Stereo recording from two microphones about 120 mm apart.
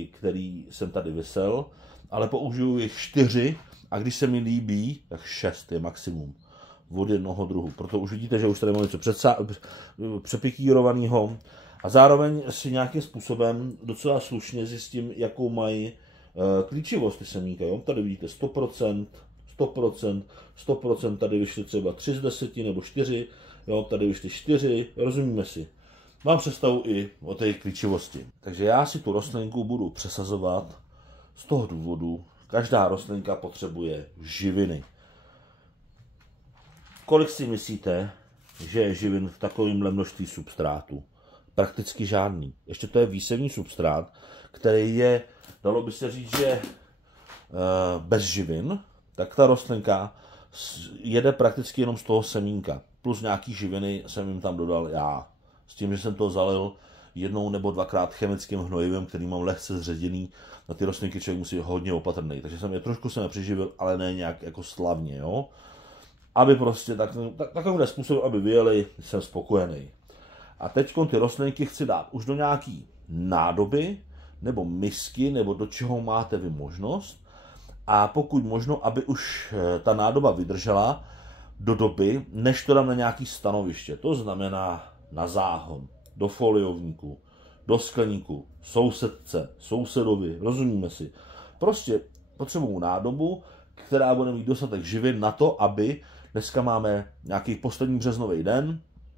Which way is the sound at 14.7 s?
40° right (ahead or behind).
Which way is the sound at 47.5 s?
30° right (ahead or behind).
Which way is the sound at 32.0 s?
35° right (ahead or behind).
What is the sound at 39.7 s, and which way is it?
Speech, 25° right (ahead or behind).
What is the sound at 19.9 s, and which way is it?
Speech, 45° right (ahead or behind).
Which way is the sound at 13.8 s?
60° right (ahead or behind).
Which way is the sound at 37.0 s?
25° right (ahead or behind).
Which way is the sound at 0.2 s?
30° right (ahead or behind).